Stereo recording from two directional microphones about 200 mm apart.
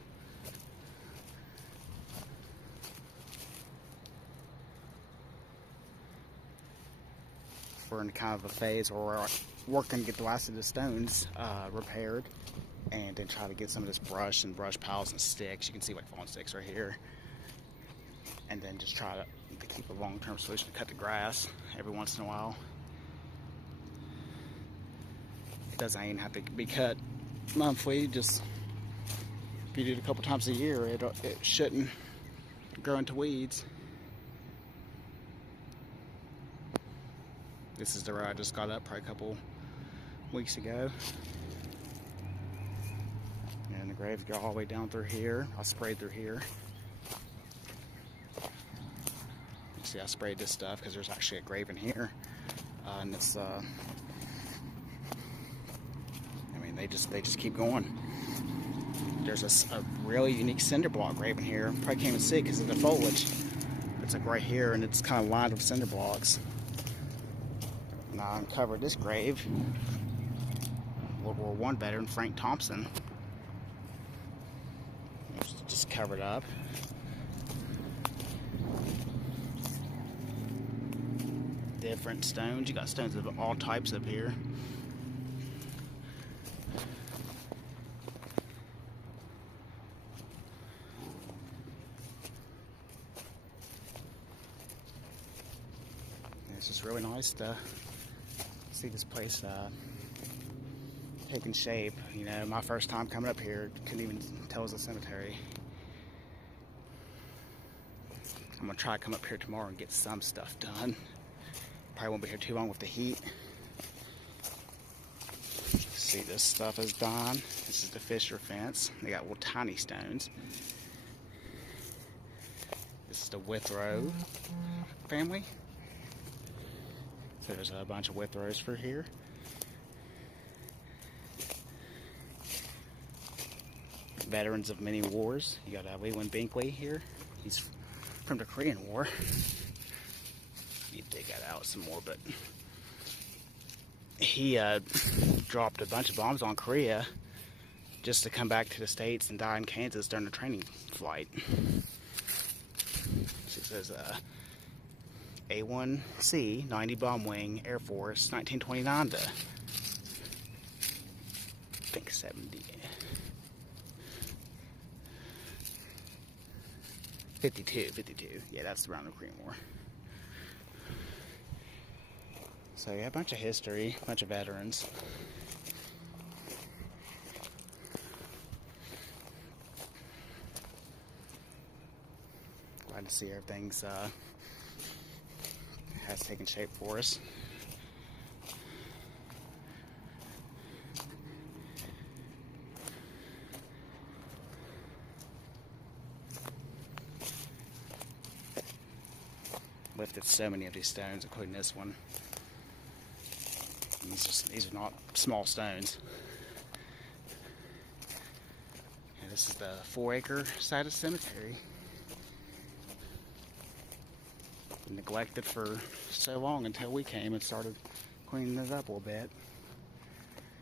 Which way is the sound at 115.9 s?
Centre (ahead or behind).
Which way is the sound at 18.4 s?
15° right (ahead or behind).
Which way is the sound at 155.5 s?
5° right (ahead or behind).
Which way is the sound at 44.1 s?
5° right (ahead or behind).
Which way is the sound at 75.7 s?
10° left (ahead or behind).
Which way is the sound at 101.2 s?
20° right (ahead or behind).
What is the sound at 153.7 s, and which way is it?
Speech, centre (ahead or behind).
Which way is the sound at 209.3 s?
5° right (ahead or behind).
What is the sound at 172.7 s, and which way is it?
Speech, 15° right (ahead or behind).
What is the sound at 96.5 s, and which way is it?
Speech, 15° right (ahead or behind).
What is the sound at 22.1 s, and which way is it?
Speech, centre (ahead or behind).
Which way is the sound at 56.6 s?
10° right (ahead or behind).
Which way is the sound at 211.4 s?
15° right (ahead or behind).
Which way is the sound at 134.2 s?
5° right (ahead or behind).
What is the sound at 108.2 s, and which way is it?
Speech, 10° right (ahead or behind).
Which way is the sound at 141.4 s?
5° left (ahead or behind).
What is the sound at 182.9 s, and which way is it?
Speech, 15° right (ahead or behind).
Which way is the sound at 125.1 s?
5° right (ahead or behind).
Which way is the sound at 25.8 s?
10° right (ahead or behind).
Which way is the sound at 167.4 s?
10° right (ahead or behind).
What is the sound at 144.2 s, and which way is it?
Speech, 5° left (ahead or behind).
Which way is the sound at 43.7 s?
15° right (ahead or behind).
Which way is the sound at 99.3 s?
25° right (ahead or behind).